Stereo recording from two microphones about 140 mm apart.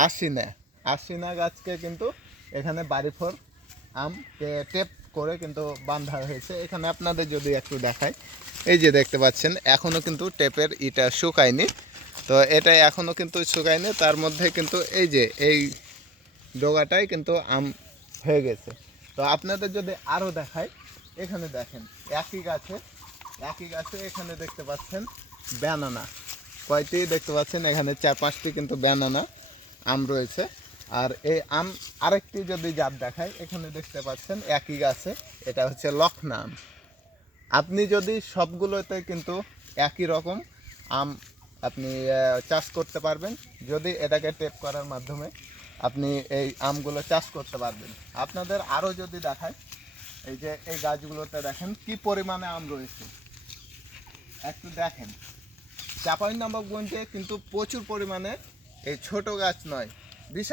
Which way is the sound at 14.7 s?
90° right.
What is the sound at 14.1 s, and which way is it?
Speech, 45° right (ahead or behind).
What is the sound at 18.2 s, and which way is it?
Speech, 65° right (ahead or behind).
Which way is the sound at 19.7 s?
15° right (ahead or behind).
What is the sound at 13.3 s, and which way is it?
Speech, 75° right (ahead or behind).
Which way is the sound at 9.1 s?
90° right.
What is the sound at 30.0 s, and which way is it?
Speech, 35° left (ahead or behind).